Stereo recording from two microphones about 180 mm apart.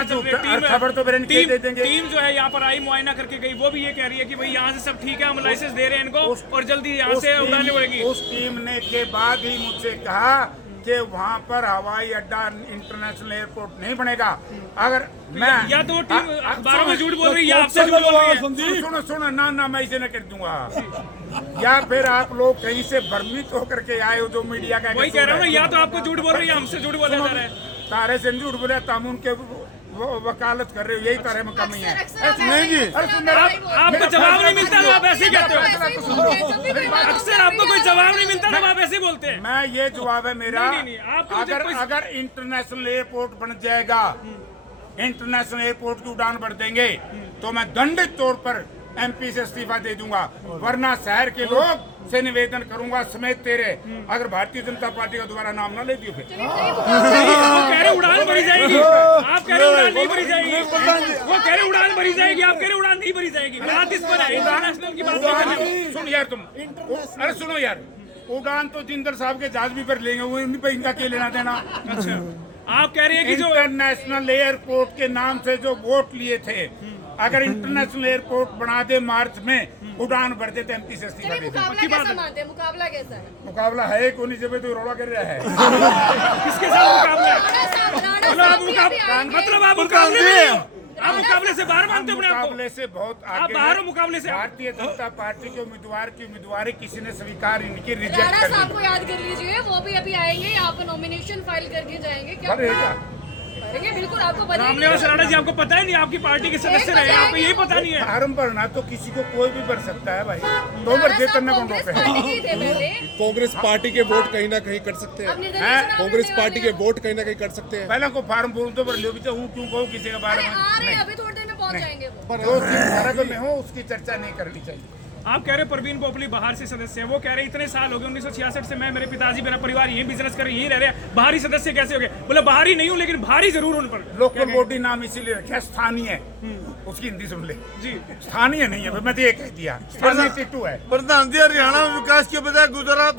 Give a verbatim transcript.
खबर तो टीम, दे देंगे। टीम जो है यहाँ पर आई, मुआयना करके गई, वो भी ये कह रही है कि भाई यहाँ से सब ठीक है, हम लाइसेंस दे रहे हैं इनको और जल्दी यहाँ से उड़ाने पड़ेगी। उस टीम ने के बाद ही मुझसे कहा कि वहाँ पर हवाई अड्डा इंटरनेशनल एयरपोर्ट नहीं बनेगा। अगर मैं या तो टीम अखबारों में झूठ बोल रही है, आपसे झूठ बोल रही है। सुनो सुनो ना ना मैं इसे न कर दूंगा, या फिर आप लोग कहीं से भ्रमित होकर के आए हो जो मीडिया का। वही कह रहा हूँ, या तो आपको झूठ बोल रही है, हमसे झूठ बोले जा रहे हैं। तारे से झूठ बोले, ताम उनके वकालत कर रहे हो, यही तारे में कमी है। नहीं जी, आपको जवाब नहीं मिलता तो आप ऐसे ही कहते हो। अक्सर आपको कोई जवाब नहीं मिलता तो आप ऐसे ही बोलते हैं। मैं ये जवाब है मेरा, अगर अगर इंटरनेशनल एयरपोर्ट बन जाएगा, इंटरनेशनल एयरपोर्ट की उड़ान बढ़ देंगे तो मैं दंडित तौर पर एमपी से इस्तीफा दे दूंगा। वरना शहर के लोग से निवेदन करूंगा समेत तेरे, अगर भारतीय जनता पार्टी का दोबारा नाम ना ले दियो फिर। वो कह रहे उड़ान भरी जाएगी, आप कह रहे उड़ान नहीं भरी जाएगी। वो कह रहे उड़ान भरी जाएगी, आप कह रहे उड़ान नहीं भरी जाएगी। बात इस पर है, इंटरनेशनल की बात। सुन यार तुम, अरे सुनो यार, उड़ान तो जिंदर साहब के जहाज भी पर लेंगे, वो इनका इनका क्या लेना देना। अच्छा, आप कह रहे हैं कि जो इंटरनेशनल एयरपोर्ट के नाम से जो वोट लिए थे, अगर इंटरनेशनल एयरपोर्ट बना दे मार्च में, उड़ान भर देते एमपी से इस्तीफा दे देते। मुकाबला कैसा है? मुकाबला है कोई जब तो रोड़ा कर रहा है। किसके साथ मुकाबला है? मतलब आप मुकाबले में, आप मुकाबले से बाहर मानते हो अपने आप को? मुकाबले से बहुत आगे, बाहर हो मुकाबले से। भारतीय जनता पार्टी के उम्मीदवार की उम्मीदवारी किसी ने स्वीकार इनकी रिजेक्ट कर दी। आपको याद कर लीजिए, वो भी अभी आएंगे, आप नॉमिनेशन फाइल करके जाएंगे क्या? बिल्कुल आपको राणा जी, आपको पता ही नहीं आपकी पार्टी के सदस्य रहे, आपको यही पता नहीं है। फार्म भरना तो किसी को कोई भी भर सकता है भाई, तो भर देते ना कांग्रेस पार्टी के वोट कहीं ना कहीं कर सकते हैं। कांग्रेस पार्टी के वोट कहीं ना कहीं कर सकते हैं। पहले को फार्म भूल तो भर लो, क्यों कहूँ किसी के बारे में। अभी थोड़ी देर में पहुंच जाएंगे, जो में हो उसकी चर्चा नहीं करनी चाहिए। आप कह रहे परवीन पोपली बाहर से सदस्य है, वो कह रहे इतने साल हो गए, उन्नीस सौ छियासठ से मैं, मेरे पिताजी, मेरा परिवार यही बिजनेस कर रहे, यही रह रहे हैं, बाहरी सदस्य कैसे हो गए? बोले बाहरी नहीं हूँ, लेकिन भारी जरूर उन पर। लोकल बॉडी नाम इसीलिए रखा, स्थानीय, उसकी हिंदी सुन ले जी, स्थानीय नहीं है, मैं तो ये कह दिया स्थानीय टिट्टू है। प्रधान जी, हरियाणा में विकास के बजाय गुजरात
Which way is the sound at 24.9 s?
75° left (ahead or behind).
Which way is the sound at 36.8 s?
60° left (ahead or behind).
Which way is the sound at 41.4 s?
10° left (ahead or behind).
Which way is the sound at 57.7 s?
80° left.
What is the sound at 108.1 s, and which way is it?
Speech, 15° left (ahead or behind).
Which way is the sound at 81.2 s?
60° left (ahead or behind).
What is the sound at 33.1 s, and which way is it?
Speech, 65° left (ahead or behind).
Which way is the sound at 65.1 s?
25° right (ahead or behind).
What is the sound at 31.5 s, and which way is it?
Speech, 60° left (ahead or behind).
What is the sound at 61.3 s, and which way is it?
A man's voice, 70° left (ahead or behind).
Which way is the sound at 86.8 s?
25° right (ahead or behind).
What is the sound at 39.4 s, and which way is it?
A man's voice, 10° left (ahead or behind).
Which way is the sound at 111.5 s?
55° left (ahead or behind).